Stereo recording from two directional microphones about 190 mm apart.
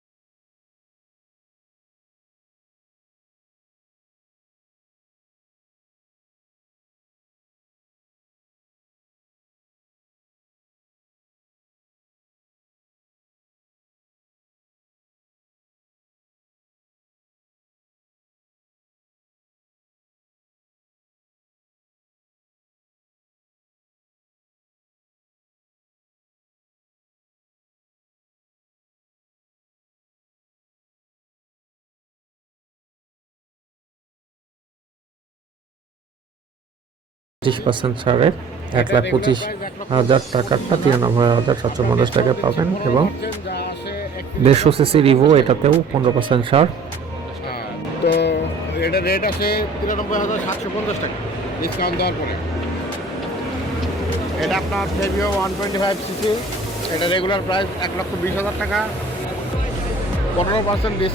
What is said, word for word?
পঁচিশ পার্সেন্ট ছাড়ে এক লাখ পঁচিশ হাজার টাকারটা তিরানব্বই হাজার চারশো পঞ্চাশ টাকায় পাবেন এবং দেড়শো সিসি রিভো এটাতেও পনেরো পার্সেন্ট ছাড়। তো এটা রেট আছে তিরানব্বই হাজার সাতশো পঞ্চাশ টাকা ডিসকাউন্ট দেওয়ার পরে। এটা আপনার ফেভিও ওয়ান টোয়েন্টি ফাইভ সিসি, এটা রেগুলার প্রাইস এক লক্ষ বিশ হাজার টাকা, পনেরো পার্সেন্ট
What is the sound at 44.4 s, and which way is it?
Speech, 35° right (ahead or behind).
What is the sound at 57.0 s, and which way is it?
Speech, 25° left (ahead or behind).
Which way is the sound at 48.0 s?
65° left (ahead or behind).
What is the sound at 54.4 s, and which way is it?
Speech, centre (ahead or behind).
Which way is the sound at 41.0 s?
25° right (ahead or behind).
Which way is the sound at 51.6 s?
55° left (ahead or behind).